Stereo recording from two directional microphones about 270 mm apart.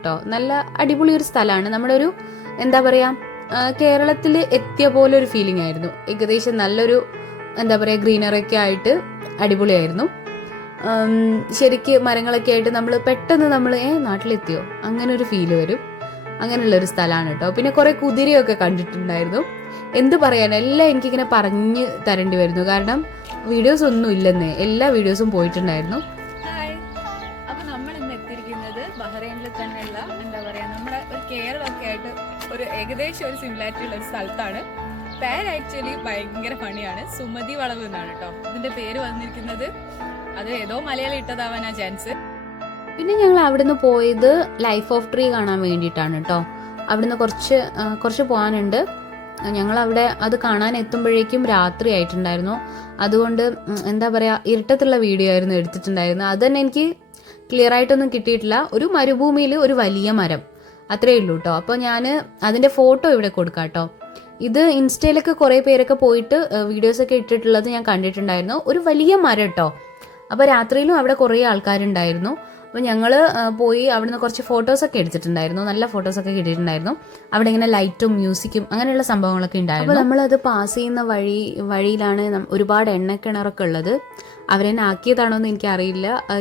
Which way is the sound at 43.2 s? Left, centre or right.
Centre.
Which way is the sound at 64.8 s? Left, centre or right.
Centre.